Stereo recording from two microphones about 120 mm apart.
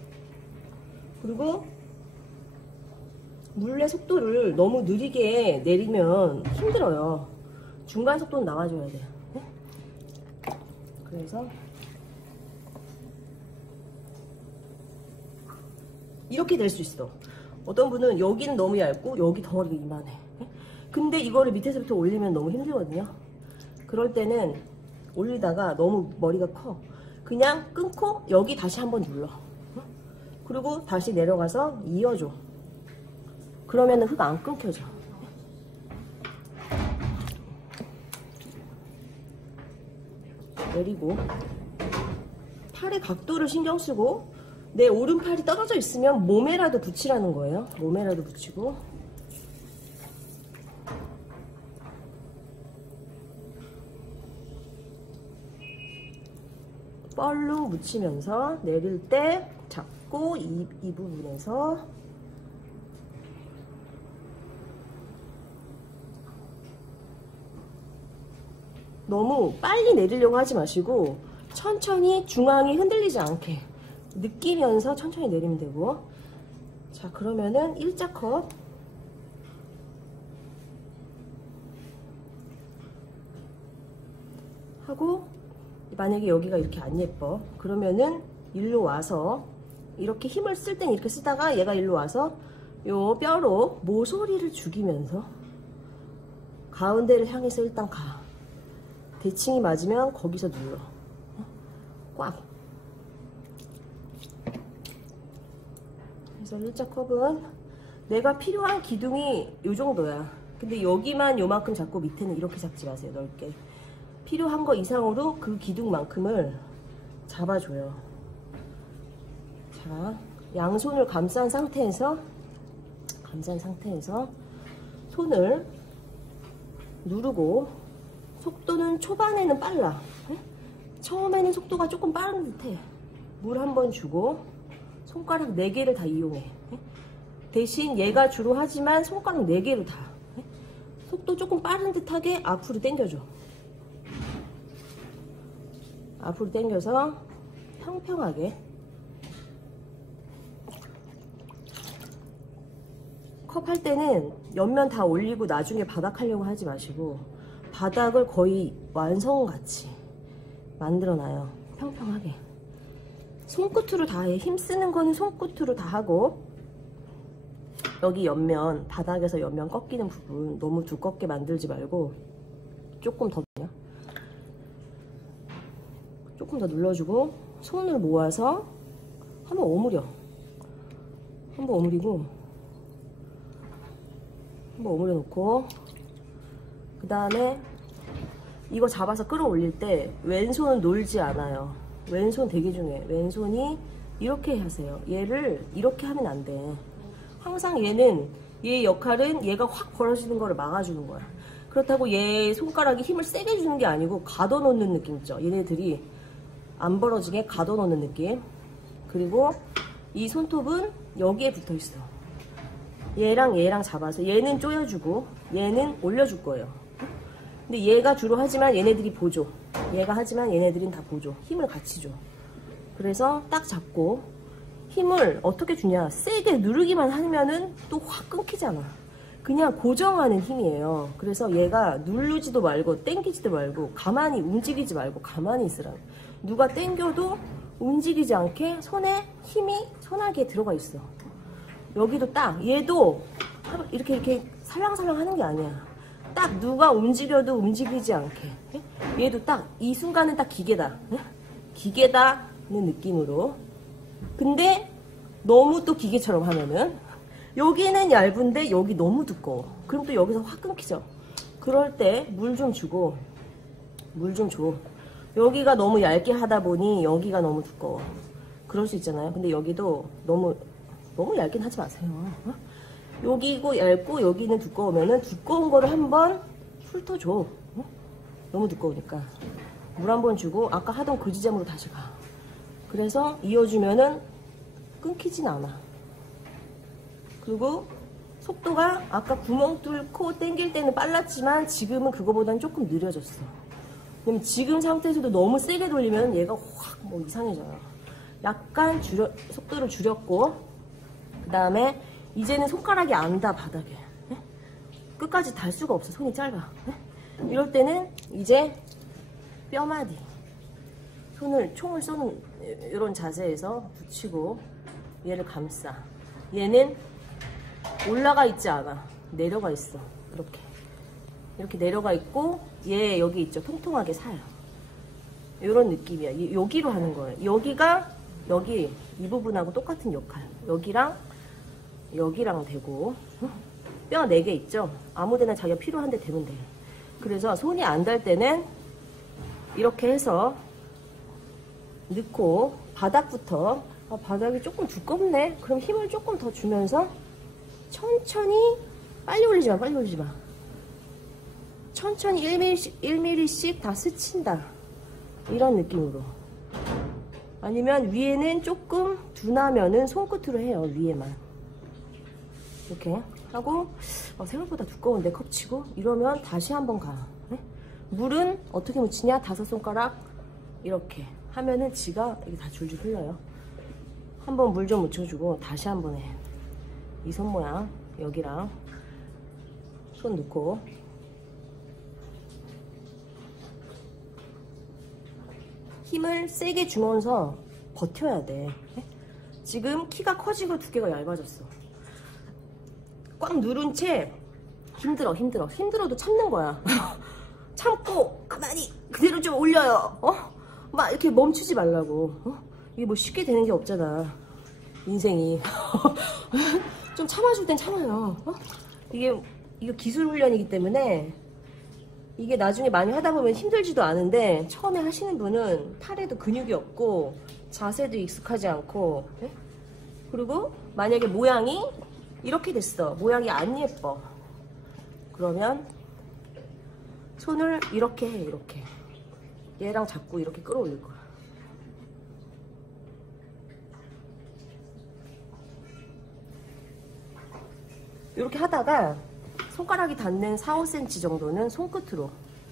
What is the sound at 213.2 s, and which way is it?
A woman's voice, 20° left (ahead or behind).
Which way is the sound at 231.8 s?
40° left (ahead or behind).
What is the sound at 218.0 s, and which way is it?
A woman's voice, 25° left (ahead or behind).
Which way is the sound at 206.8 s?
25° left (ahead or behind).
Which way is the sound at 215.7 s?
40° left (ahead or behind).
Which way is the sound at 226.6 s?
20° left (ahead or behind).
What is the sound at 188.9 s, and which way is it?
Speech, 5° left (ahead or behind).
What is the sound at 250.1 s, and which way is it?
A woman's voice, 30° left (ahead or behind).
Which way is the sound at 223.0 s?
30° left (ahead or behind).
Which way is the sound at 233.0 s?
25° left (ahead or behind).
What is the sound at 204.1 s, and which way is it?
Speech, 30° left (ahead or behind).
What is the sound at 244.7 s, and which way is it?
A woman's voice, 25° left (ahead or behind).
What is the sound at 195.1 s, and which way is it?
Speech, 30° left (ahead or behind).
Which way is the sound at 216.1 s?
20° left (ahead or behind).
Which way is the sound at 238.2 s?
25° left (ahead or behind).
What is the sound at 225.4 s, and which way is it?
Speech, centre (ahead or behind).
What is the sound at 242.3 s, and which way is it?
A woman's voice, 25° left (ahead or behind).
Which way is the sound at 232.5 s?
25° left (ahead or behind).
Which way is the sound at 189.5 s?
20° left (ahead or behind).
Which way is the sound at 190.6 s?
10° left (ahead or behind).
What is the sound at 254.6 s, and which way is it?
Speech, 35° left (ahead or behind).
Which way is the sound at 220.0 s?
25° left (ahead or behind).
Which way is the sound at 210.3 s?
35° left (ahead or behind).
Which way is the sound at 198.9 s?
30° left (ahead or behind).